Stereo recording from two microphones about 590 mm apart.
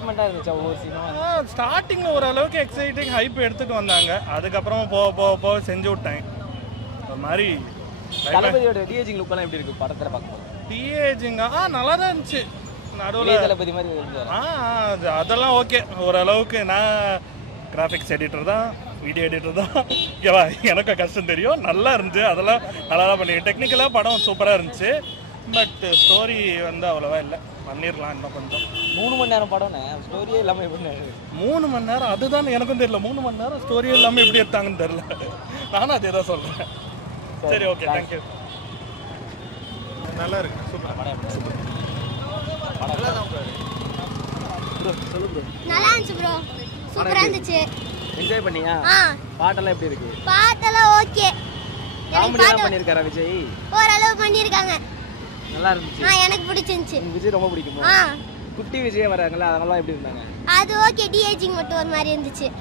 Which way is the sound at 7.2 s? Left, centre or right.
Right.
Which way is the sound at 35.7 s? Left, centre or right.
Right.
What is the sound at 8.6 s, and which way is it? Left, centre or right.
Speech, left.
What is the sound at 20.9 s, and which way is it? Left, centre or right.
A man's voice, right.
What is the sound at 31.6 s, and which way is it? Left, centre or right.
A man's voice, right.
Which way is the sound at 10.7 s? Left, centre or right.
Right.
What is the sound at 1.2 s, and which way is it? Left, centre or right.
Speech, right.